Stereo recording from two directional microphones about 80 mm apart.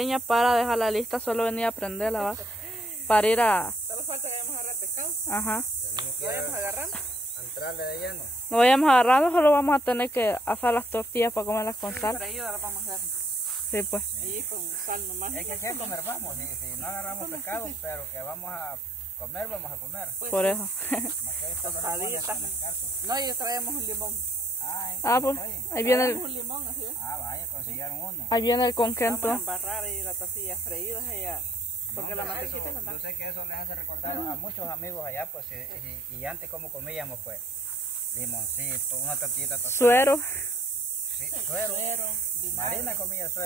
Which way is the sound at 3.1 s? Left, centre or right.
Centre.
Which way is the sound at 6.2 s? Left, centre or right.
Right.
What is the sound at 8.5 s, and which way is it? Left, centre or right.
Speech, centre.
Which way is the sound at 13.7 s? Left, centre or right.
Left.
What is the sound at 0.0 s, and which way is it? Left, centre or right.
Speech, centre.